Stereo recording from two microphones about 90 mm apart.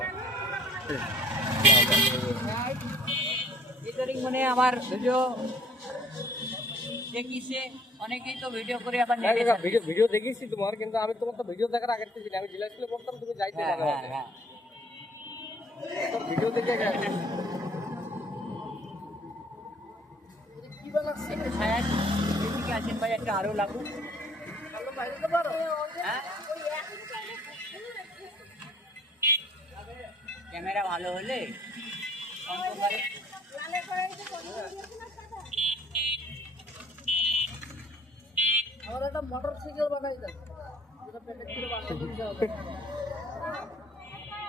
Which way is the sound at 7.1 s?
15° right (ahead or behind).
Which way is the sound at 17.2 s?
45° right (ahead or behind).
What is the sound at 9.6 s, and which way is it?
A man's voice, 30° left (ahead or behind).